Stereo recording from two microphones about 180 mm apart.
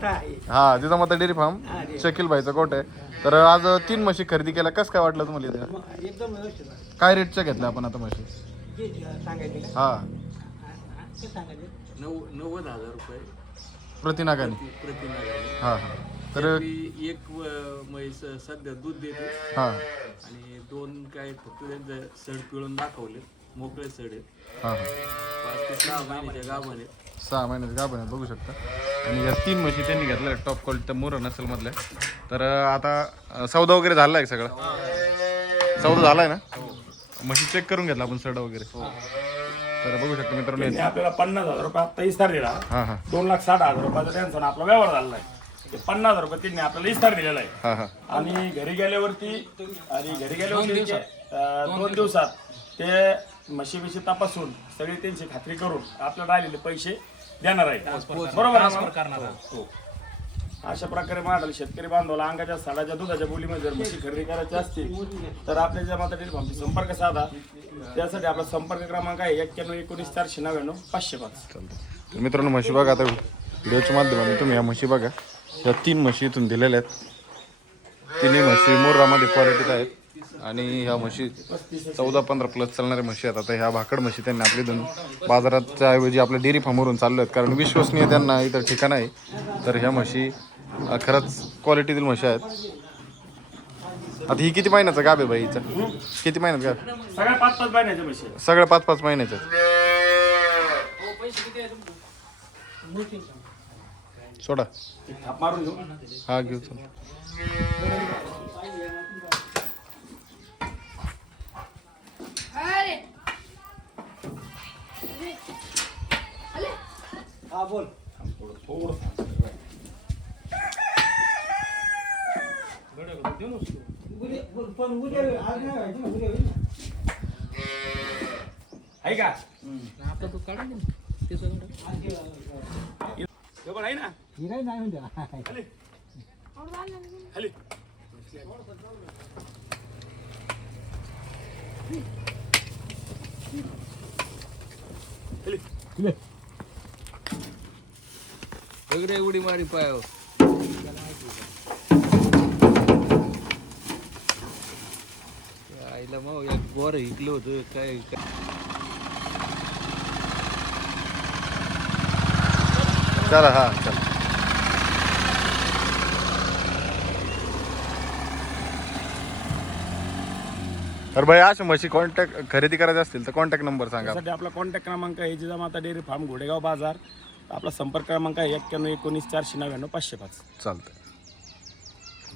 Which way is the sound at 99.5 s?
35° left (ahead or behind).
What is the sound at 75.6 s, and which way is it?
Speech, 30° right (ahead or behind).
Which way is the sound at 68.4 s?
Centre (ahead or behind).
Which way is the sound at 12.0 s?
Centre (ahead or behind).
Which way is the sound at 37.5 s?
5° right (ahead or behind).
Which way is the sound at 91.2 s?
15° right (ahead or behind).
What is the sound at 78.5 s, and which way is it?
Speech, 20° left (ahead or behind).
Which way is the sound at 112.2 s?
Centre (ahead or behind).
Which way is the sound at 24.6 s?
Centre (ahead or behind).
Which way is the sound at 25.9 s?
Centre (ahead or behind).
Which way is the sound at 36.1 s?
Centre (ahead or behind).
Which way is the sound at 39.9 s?
Centre (ahead or behind).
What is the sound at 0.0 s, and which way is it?
Speech, centre (ahead or behind).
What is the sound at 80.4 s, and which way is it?
A man's voice, 10° right (ahead or behind).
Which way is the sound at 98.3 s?
10° right (ahead or behind).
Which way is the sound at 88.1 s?
20° right (ahead or behind).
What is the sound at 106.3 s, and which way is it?
Speech, 5° right (ahead or behind).